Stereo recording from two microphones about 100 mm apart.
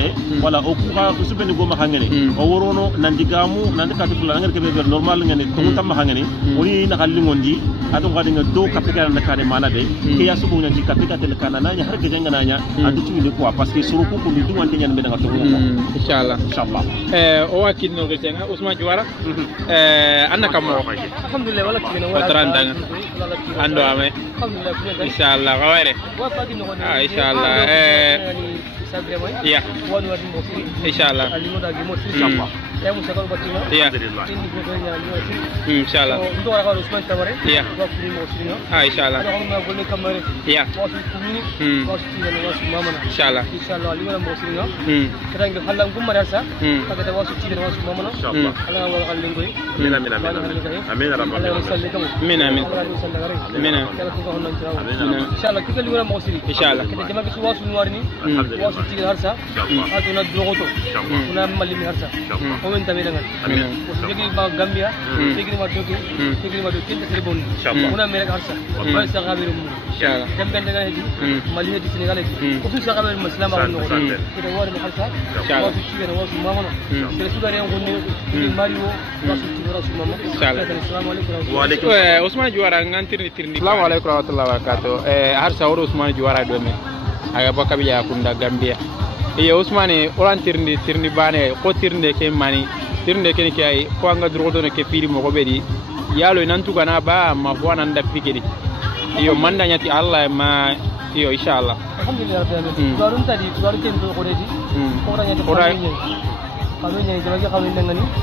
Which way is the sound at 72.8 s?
15° right (ahead or behind).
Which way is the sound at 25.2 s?
90° right.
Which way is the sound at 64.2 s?
10° right (ahead or behind).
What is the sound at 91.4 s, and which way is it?
Speech, 40° right (ahead or behind).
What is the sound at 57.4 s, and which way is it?
Speech, 15° right (ahead or behind).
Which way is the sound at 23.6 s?
75° right (ahead or behind).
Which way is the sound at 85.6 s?
45° right (ahead or behind).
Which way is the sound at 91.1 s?
25° right (ahead or behind).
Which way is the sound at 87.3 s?
45° right (ahead or behind).